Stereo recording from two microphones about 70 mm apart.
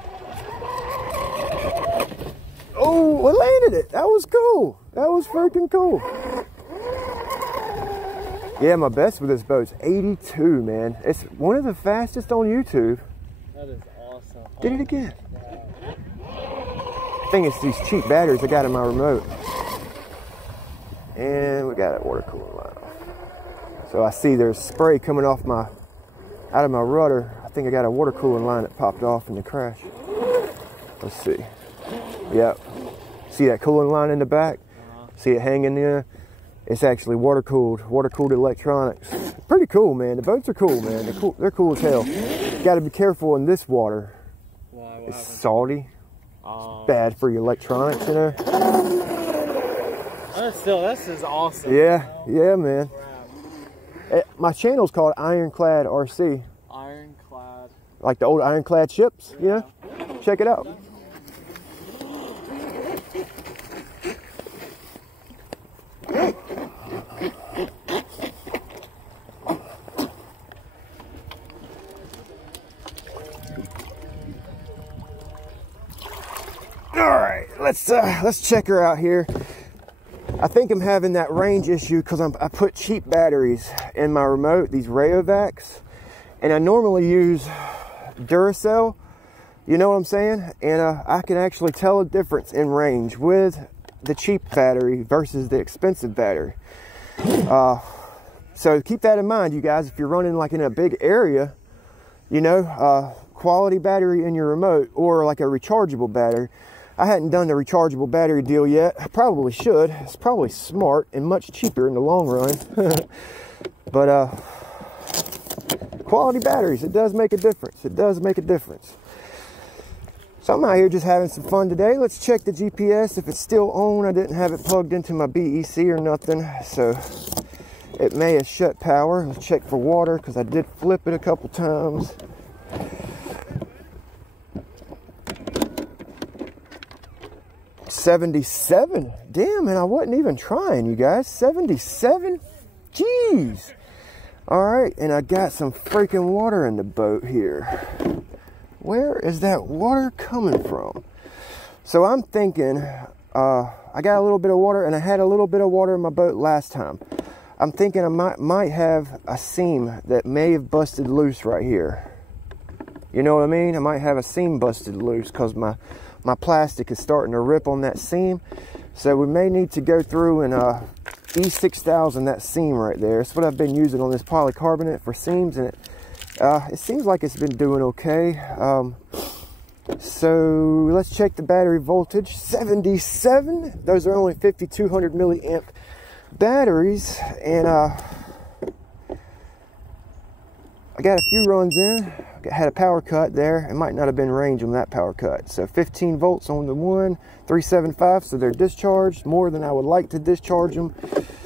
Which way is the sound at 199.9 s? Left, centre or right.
Left.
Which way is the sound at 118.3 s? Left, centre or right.
Left.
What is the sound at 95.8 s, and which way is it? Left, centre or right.
Speech, left.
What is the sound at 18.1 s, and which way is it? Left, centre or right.
Speech, left.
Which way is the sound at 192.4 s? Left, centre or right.
Left.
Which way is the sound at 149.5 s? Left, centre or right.
Left.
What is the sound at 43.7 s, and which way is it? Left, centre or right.
Speech, left.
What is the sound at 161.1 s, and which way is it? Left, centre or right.
Speech, left.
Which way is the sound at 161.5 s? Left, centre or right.
Left.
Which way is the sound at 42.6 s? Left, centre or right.
Left.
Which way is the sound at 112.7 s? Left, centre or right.
Left.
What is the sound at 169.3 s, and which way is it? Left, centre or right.
Speech, left.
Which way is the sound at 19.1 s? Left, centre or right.
Centre.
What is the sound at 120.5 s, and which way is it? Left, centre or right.
Speech, left.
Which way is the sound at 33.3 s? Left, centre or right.
Left.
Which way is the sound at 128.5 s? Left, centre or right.
Left.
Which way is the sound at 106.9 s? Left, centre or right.
Left.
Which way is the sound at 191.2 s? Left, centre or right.
Centre.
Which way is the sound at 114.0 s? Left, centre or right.
Left.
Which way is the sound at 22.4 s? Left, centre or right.
Left.